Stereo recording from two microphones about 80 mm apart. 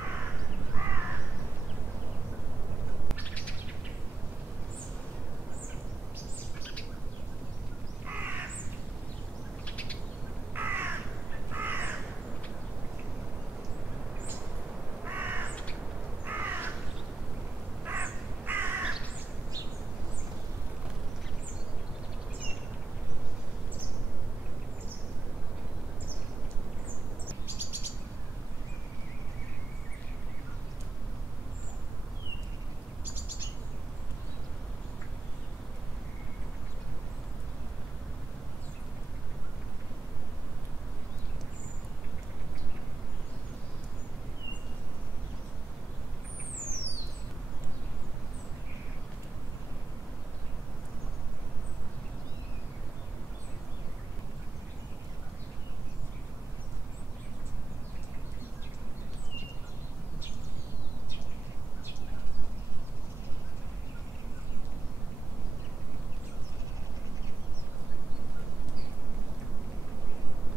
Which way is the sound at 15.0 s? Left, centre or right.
Right.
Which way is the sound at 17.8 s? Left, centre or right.
Right.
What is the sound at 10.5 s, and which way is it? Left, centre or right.
Crow, right.